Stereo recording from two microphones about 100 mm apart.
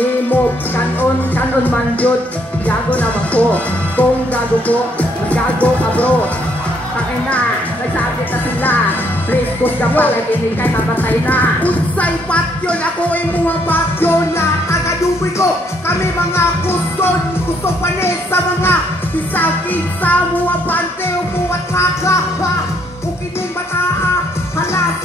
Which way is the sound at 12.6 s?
15° left (ahead or behind).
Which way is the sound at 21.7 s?
30° left (ahead or behind).